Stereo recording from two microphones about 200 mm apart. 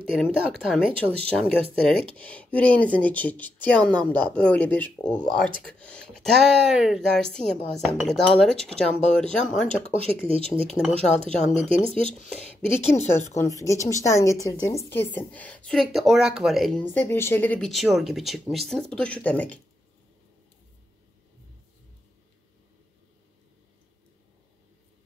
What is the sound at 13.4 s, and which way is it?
Speech, 15° left (ahead or behind).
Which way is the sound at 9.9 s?
30° right (ahead or behind).